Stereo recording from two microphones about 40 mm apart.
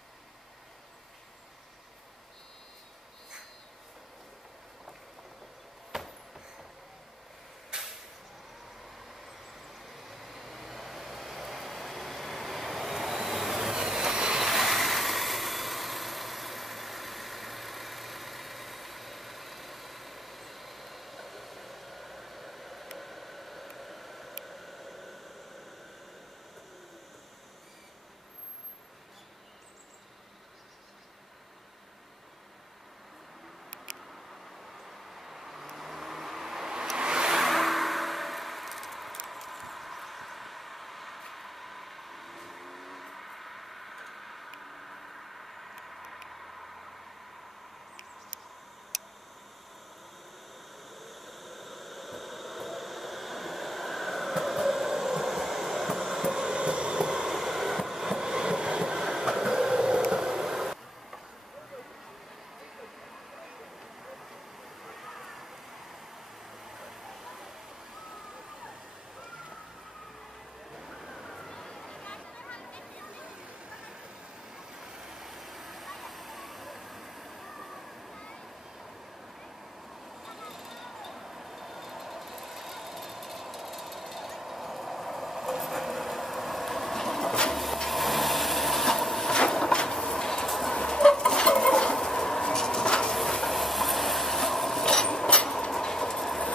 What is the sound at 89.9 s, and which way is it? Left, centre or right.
Vehicle, centre.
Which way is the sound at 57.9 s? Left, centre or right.
Centre.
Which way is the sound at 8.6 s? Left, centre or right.
Centre.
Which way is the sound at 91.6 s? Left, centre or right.
Centre.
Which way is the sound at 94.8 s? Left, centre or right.
Centre.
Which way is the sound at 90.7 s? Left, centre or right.
Centre.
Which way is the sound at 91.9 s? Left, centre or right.
Centre.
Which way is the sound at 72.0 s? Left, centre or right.
Left.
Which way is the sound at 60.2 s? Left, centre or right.
Centre.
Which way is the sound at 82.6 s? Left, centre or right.
Centre.